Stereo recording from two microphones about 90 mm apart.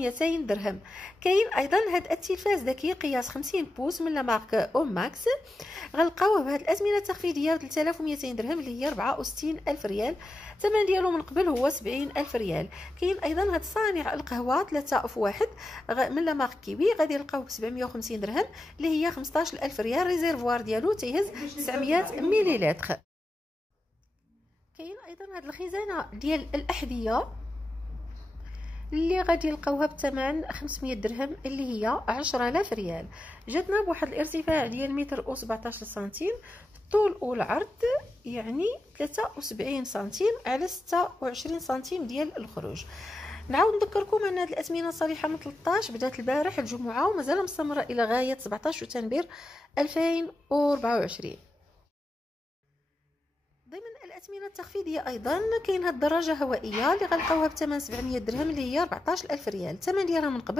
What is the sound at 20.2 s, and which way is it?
Speech, centre (ahead or behind).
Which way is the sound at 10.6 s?
15° right (ahead or behind).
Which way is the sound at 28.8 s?
10° right (ahead or behind).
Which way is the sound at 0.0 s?
10° right (ahead or behind).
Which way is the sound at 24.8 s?
15° right (ahead or behind).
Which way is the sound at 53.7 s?
5° right (ahead or behind).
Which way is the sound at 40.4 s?
5° right (ahead or behind).